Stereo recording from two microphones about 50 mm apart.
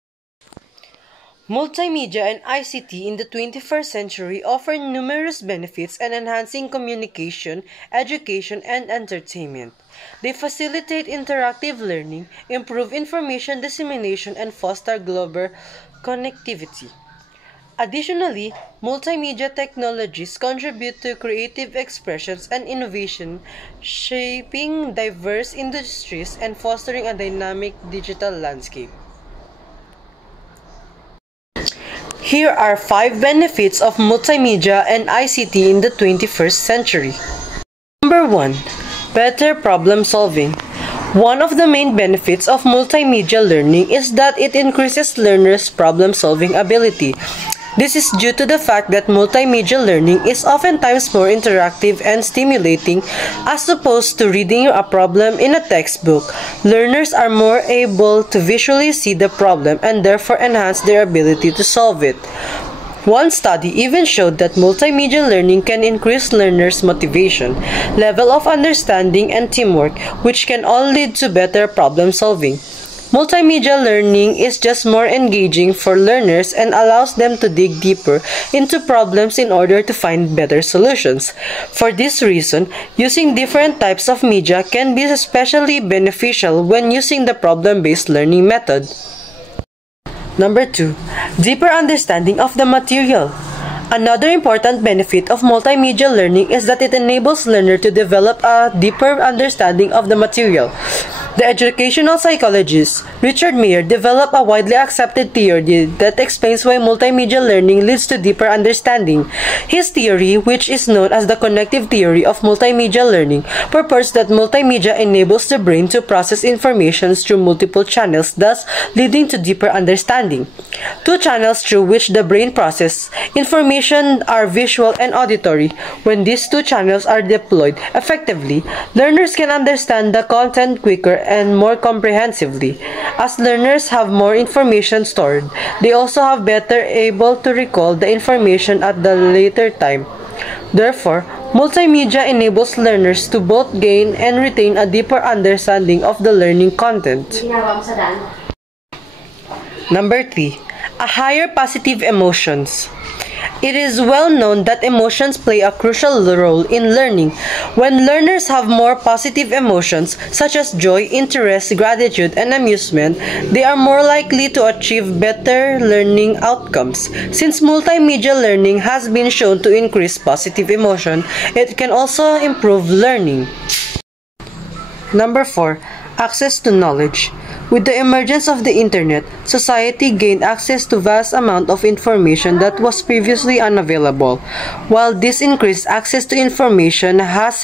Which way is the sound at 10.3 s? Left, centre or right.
Right.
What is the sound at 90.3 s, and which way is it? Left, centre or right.
Speech, left.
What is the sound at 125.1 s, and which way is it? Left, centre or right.
A woman's voice, centre.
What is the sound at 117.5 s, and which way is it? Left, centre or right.
A woman's voice, left.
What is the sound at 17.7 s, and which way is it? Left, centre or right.
Speech, centre.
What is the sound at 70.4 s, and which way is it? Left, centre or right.
Speech, centre.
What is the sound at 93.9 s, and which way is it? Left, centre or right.
Speech, left.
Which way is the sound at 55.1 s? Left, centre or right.
Centre.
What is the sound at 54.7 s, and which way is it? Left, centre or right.
Speech, centre.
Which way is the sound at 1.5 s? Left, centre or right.
Centre.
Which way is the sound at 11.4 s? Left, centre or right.
Centre.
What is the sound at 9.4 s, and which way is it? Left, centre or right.
Speech, centre.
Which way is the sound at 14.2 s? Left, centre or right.
Centre.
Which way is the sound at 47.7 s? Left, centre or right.
Centre.